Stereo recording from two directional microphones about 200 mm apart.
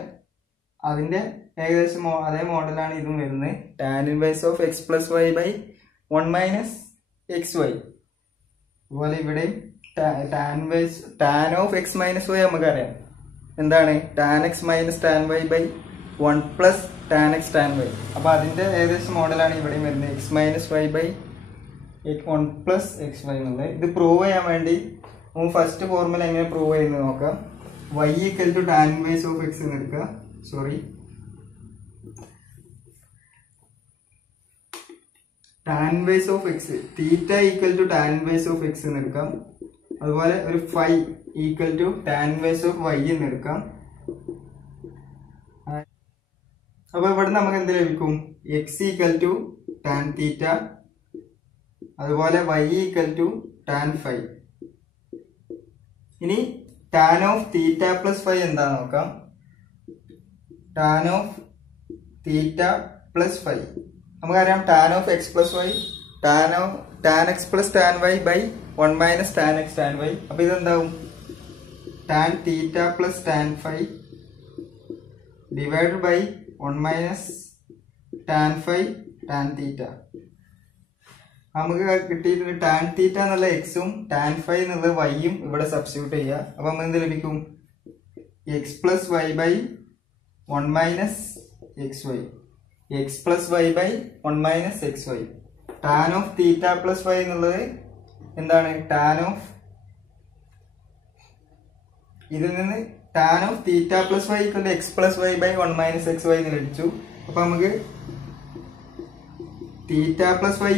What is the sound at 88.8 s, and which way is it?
Speech, centre (ahead or behind).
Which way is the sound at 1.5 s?
5° right (ahead or behind).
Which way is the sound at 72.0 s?
5° right (ahead or behind).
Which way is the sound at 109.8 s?
10° right (ahead or behind).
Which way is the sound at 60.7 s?
10° right (ahead or behind).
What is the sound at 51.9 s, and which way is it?
A man's voice, 10° right (ahead or behind).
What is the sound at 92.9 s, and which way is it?
Speech, centre (ahead or behind).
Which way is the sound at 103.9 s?
10° right (ahead or behind).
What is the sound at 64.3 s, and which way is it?
A man's voice, 15° right (ahead or behind).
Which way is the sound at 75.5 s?
5° right (ahead or behind).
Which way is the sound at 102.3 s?
10° right (ahead or behind).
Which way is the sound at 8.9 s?
5° right (ahead or behind).